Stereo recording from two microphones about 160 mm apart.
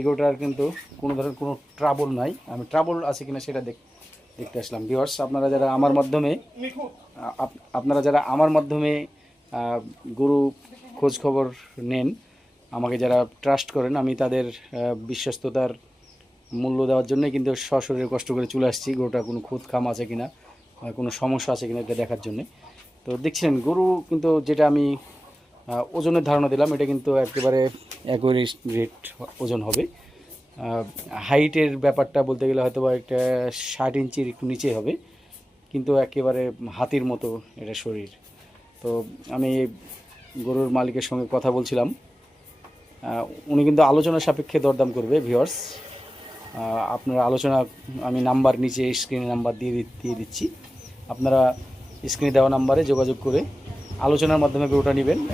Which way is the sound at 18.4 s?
Centre (ahead or behind).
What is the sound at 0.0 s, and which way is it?
Speech, centre (ahead or behind).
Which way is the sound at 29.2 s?
Centre (ahead or behind).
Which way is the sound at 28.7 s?
15° right (ahead or behind).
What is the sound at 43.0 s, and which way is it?
Speech, 5° left (ahead or behind).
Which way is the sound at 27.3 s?
20° right (ahead or behind).